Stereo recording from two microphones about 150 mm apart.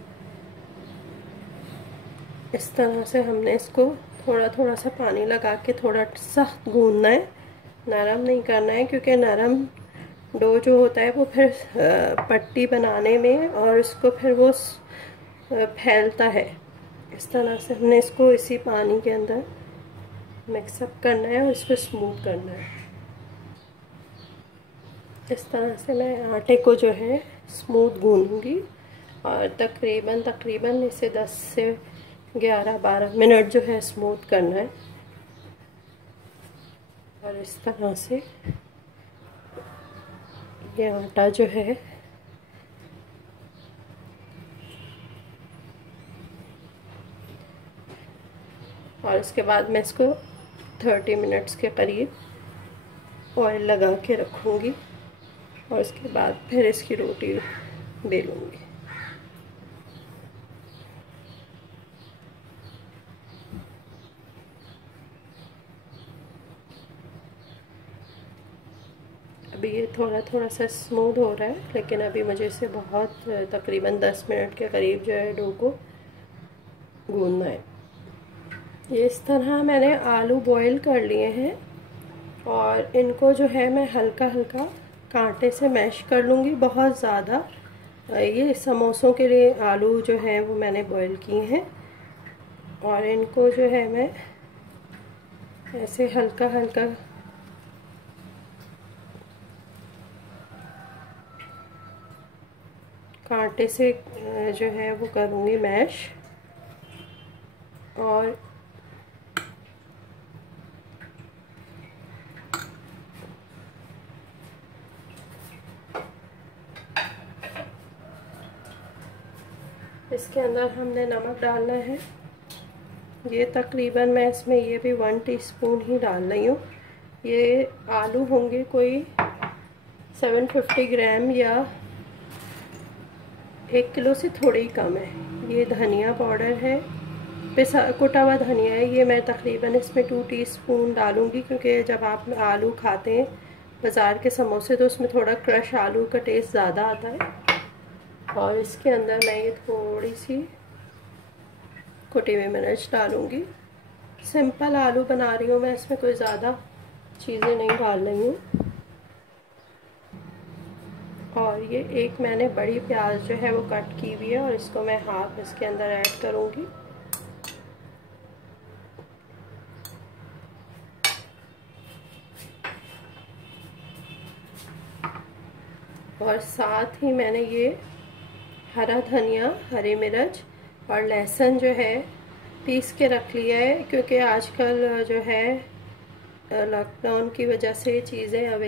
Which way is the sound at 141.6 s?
80° left.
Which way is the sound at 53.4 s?
60° left (ahead or behind).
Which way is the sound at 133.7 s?
70° left (ahead or behind).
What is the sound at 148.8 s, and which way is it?
Speech, 55° left (ahead or behind).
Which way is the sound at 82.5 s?
50° left (ahead or behind).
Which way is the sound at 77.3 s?
50° left (ahead or behind).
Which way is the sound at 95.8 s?
70° left (ahead or behind).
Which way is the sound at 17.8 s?
70° left (ahead or behind).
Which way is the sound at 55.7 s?
65° left (ahead or behind).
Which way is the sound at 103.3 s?
65° left (ahead or behind).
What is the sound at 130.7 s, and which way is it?
Speech, 55° left (ahead or behind).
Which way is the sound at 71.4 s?
65° left (ahead or behind).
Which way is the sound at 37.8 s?
50° left (ahead or behind).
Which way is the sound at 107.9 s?
65° left (ahead or behind).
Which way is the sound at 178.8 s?
70° left (ahead or behind).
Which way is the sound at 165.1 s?
60° left (ahead or behind).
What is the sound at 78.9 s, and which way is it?
A woman's voice, 50° left (ahead or behind).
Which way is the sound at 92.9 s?
65° left (ahead or behind).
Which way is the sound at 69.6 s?
60° left (ahead or behind).